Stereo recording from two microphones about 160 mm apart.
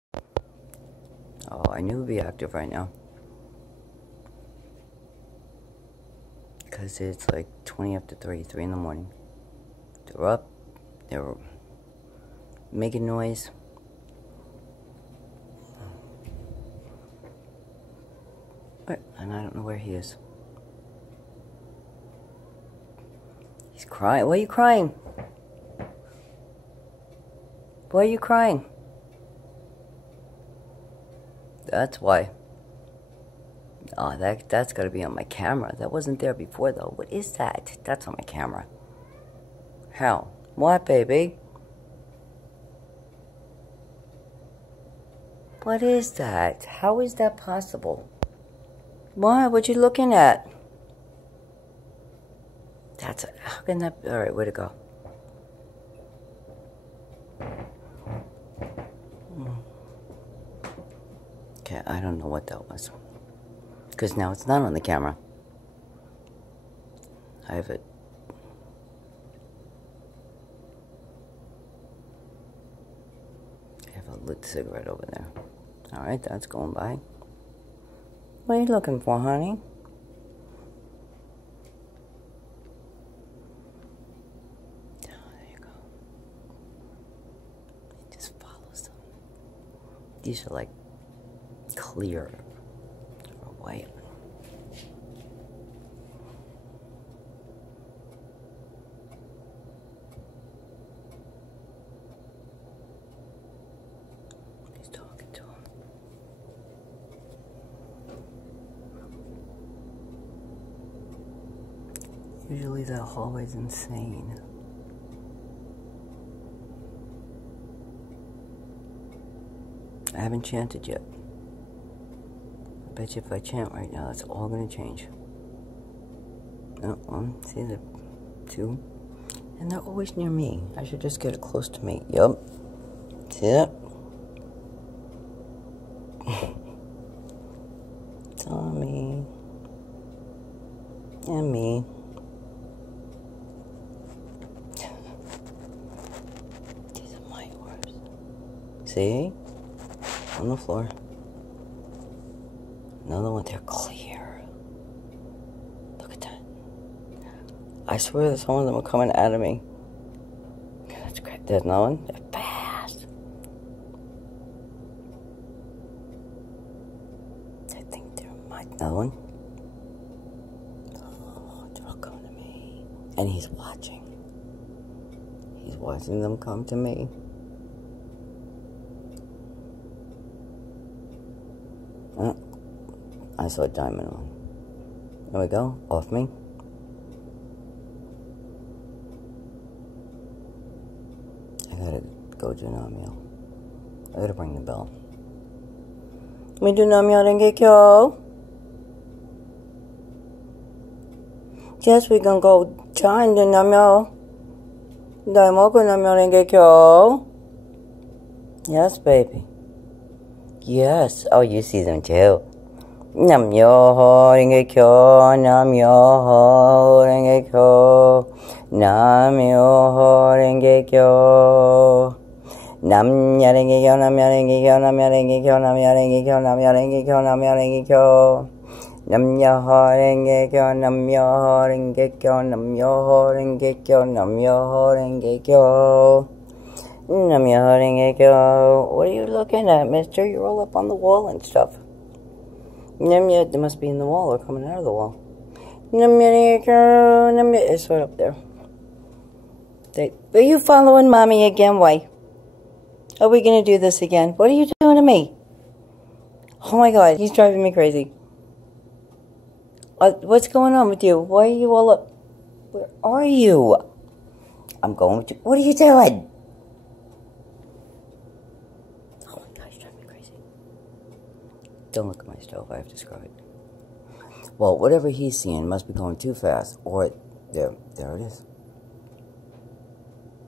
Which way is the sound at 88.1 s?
Centre (ahead or behind).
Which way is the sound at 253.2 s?
Centre (ahead or behind).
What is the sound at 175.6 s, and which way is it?
Speech, 25° left (ahead or behind).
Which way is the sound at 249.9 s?
Centre (ahead or behind).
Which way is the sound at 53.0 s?
Centre (ahead or behind).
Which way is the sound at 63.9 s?
Centre (ahead or behind).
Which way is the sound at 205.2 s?
15° left (ahead or behind).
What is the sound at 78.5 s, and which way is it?
Speech, 10° right (ahead or behind).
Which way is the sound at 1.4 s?
Centre (ahead or behind).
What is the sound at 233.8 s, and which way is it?
Speech, 20° left (ahead or behind).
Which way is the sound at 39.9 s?
Centre (ahead or behind).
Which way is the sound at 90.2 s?
Centre (ahead or behind).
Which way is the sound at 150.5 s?
5° left (ahead or behind).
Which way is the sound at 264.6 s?
20° left (ahead or behind).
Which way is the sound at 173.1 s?
20° left (ahead or behind).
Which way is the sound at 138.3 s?
10° left (ahead or behind).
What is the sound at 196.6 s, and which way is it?
A woman's voice, 15° left (ahead or behind).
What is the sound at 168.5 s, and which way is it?
Speech, 15° left (ahead or behind).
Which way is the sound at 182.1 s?
20° left (ahead or behind).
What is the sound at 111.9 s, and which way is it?
Speech, 15° left (ahead or behind).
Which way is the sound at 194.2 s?
20° left (ahead or behind).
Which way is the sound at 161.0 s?
5° left (ahead or behind).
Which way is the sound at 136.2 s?
5° right (ahead or behind).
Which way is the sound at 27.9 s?
5° left (ahead or behind).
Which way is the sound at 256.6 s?
Centre (ahead or behind).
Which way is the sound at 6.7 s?
Centre (ahead or behind).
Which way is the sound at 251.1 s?
5° left (ahead or behind).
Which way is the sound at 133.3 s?
5° right (ahead or behind).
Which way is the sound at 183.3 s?
20° left (ahead or behind).